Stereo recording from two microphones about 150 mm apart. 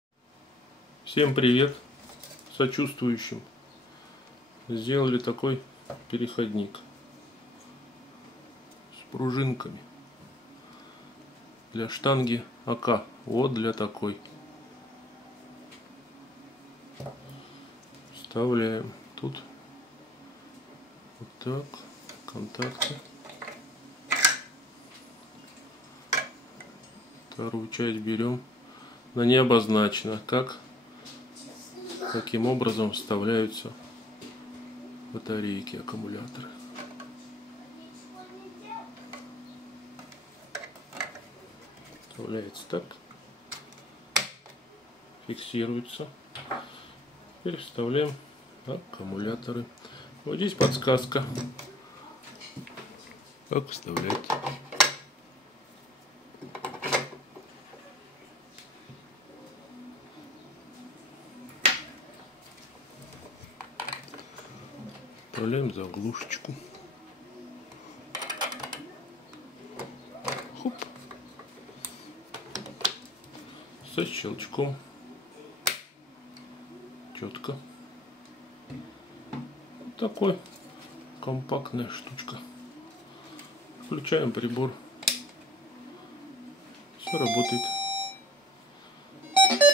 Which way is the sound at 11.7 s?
30° left (ahead or behind).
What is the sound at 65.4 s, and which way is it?
Speech, 45° left (ahead or behind).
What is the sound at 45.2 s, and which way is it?
Speech, 40° left (ahead or behind).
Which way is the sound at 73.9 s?
35° left (ahead or behind).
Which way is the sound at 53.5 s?
45° left (ahead or behind).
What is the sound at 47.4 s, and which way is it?
Speech, 40° left (ahead or behind).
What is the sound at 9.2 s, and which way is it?
Speech, 30° left (ahead or behind).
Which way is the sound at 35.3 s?
25° left (ahead or behind).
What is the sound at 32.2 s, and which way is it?
Speech, 30° left (ahead or behind).